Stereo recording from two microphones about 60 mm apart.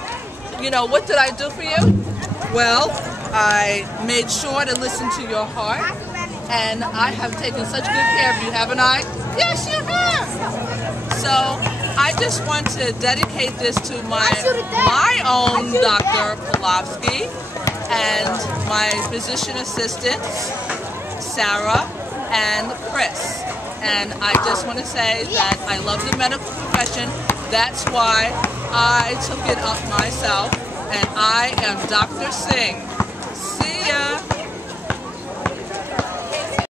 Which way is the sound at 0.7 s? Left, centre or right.
Centre.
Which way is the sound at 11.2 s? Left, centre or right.
Centre.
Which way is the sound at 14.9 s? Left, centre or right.
Centre.